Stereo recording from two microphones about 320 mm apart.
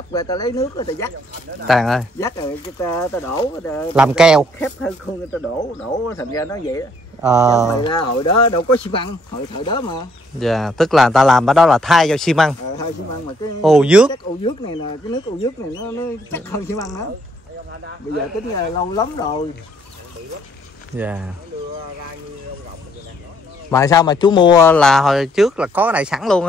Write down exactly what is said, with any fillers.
Rồi ta lấy nước rồi ta dắt. Tàn ơi. Dắt rồi ta ta đổ ta, làm ta, keo. Khép hơn khuôn người ta đổ đổ thành ra nó vậy đó. Ờ. Ra hồi đó đâu có xi măng, hồi thời đó mà. Dạ, tức là người ta làm ở đó là thay cho xi măng. Ờ, thay xi măng mà cái ô dước. Cái ô dước này nè, cái nước ô dước này nó nó chắc hơn xi măng nữa. Bây giờ tính là lâu lắm rồi. Dạ. Mà sao mà chú mua là hồi trước là có cái này sẵn luôn á?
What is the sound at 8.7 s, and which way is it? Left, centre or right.
Speech, centre.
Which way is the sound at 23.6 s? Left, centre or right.
Centre.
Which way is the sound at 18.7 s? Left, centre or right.
Centre.